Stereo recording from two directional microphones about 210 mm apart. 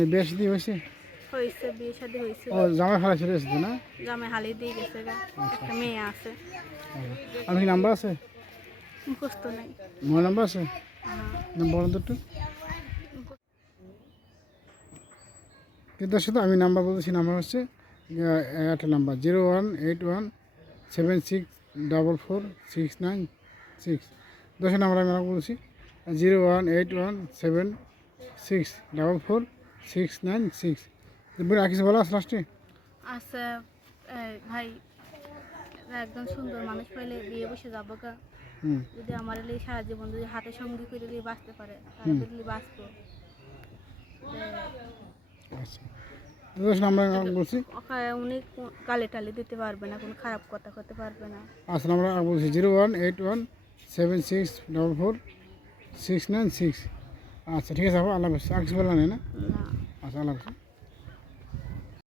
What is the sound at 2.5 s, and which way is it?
Speech, 5° left (ahead or behind).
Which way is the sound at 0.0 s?
5° left (ahead or behind).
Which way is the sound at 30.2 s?
25° left (ahead or behind).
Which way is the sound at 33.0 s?
Centre (ahead or behind).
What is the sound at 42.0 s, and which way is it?
A woman's voice, 5° left (ahead or behind).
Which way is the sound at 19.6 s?
5° left (ahead or behind).